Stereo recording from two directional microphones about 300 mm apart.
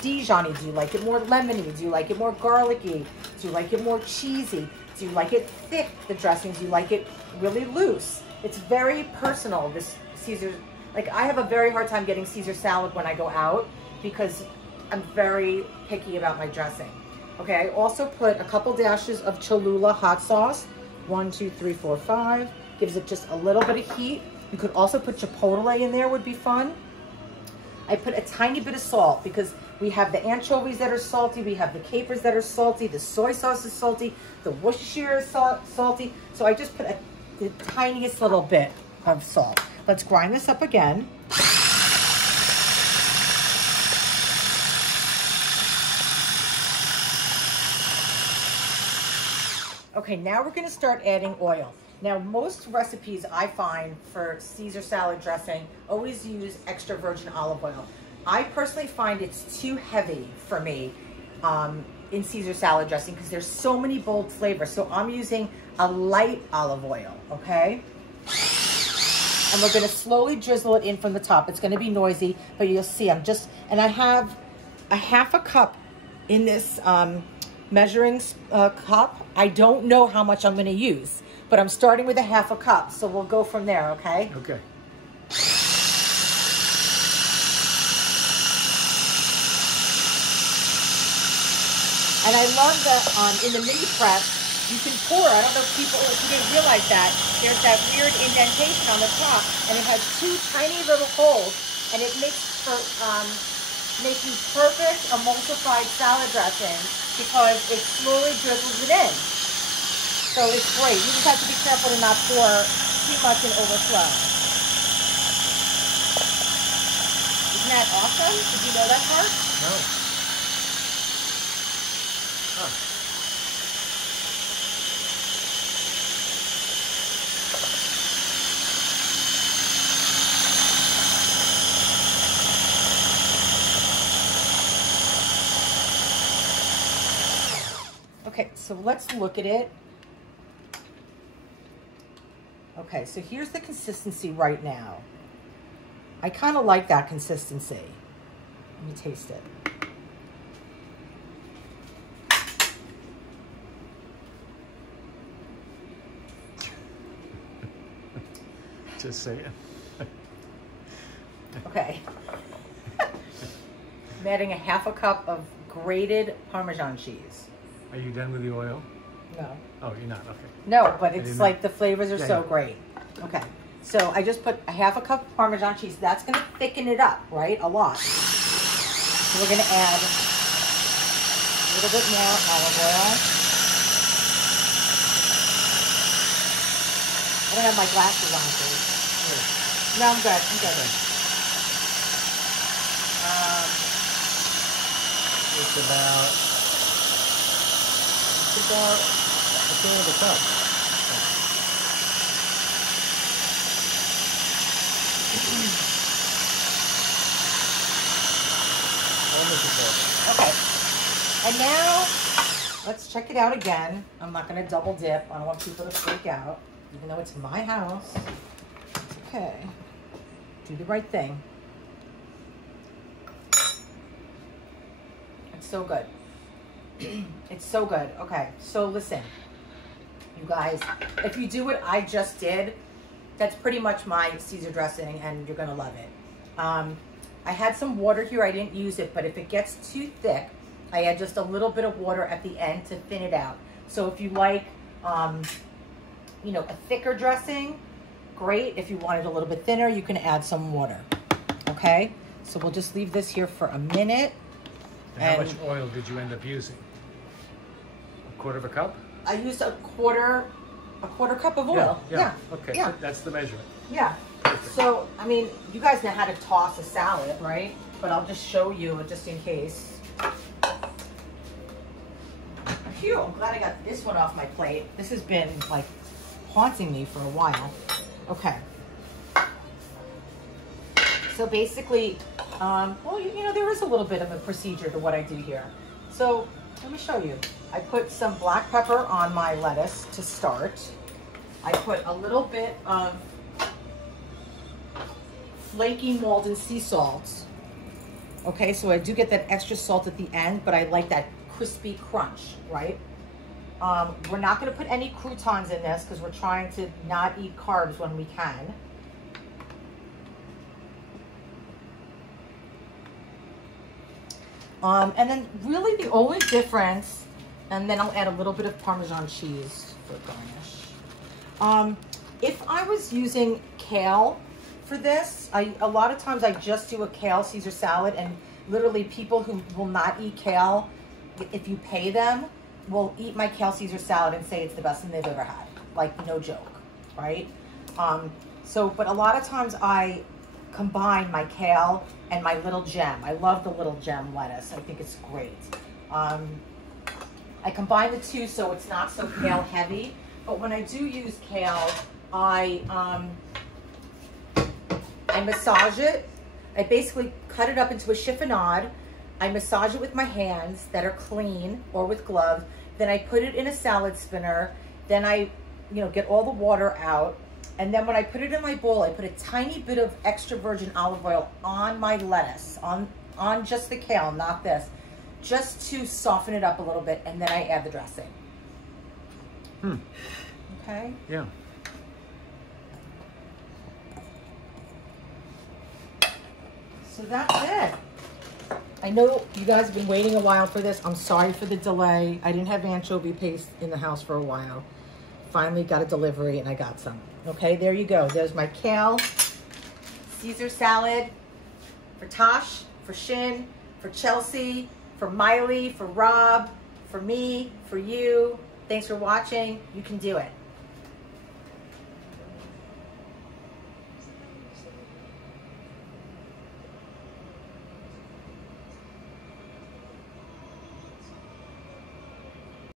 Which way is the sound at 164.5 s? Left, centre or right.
Centre.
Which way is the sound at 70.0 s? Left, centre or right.
Centre.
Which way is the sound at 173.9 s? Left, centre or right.
Centre.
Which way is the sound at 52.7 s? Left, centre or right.
Centre.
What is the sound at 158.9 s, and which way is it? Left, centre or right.
Speech, centre.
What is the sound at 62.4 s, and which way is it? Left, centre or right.
A woman's voice, centre.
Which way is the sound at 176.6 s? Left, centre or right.
Centre.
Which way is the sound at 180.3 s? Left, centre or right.
Centre.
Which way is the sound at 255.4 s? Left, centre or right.
Centre.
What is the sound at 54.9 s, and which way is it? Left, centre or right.
A woman's voice, centre.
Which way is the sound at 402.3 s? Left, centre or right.
Centre.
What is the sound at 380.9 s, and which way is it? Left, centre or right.
Speech, centre.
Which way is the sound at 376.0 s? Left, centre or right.
Centre.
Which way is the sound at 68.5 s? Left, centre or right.
Centre.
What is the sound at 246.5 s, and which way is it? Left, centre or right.
Speech, centre.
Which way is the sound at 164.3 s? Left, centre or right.
Centre.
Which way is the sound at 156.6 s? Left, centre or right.
Centre.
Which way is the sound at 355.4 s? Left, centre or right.
Centre.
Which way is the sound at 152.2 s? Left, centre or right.
Centre.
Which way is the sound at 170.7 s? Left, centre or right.
Centre.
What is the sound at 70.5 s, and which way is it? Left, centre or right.
A woman's voice, centre.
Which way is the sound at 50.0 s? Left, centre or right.
Right.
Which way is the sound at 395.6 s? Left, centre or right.
Centre.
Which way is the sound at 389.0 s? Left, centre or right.
Centre.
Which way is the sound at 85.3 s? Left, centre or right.
Centre.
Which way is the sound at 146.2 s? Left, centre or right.
Centre.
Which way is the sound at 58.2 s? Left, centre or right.
Centre.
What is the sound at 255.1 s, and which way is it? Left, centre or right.
A man's voice, right.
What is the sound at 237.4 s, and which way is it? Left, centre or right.
A woman's voice, centre.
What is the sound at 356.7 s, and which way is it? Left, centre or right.
A woman's voice, centre.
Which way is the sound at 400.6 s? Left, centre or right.
Centre.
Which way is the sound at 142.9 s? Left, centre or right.
Centre.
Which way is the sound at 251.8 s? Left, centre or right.
Right.